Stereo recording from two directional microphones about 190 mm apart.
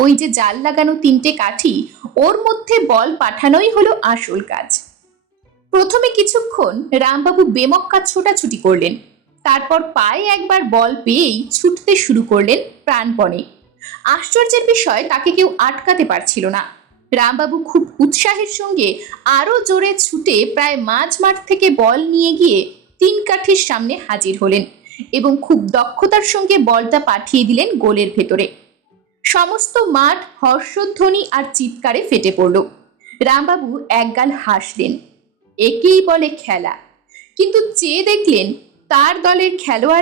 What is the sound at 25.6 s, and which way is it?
A woman's voice, 50° right (ahead or behind).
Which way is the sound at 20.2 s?
45° right (ahead or behind).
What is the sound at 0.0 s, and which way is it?
A woman's voice, 45° right (ahead or behind).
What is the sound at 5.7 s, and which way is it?
A woman's voice, 45° right (ahead or behind).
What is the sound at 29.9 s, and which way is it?
A woman's voice, 50° right (ahead or behind).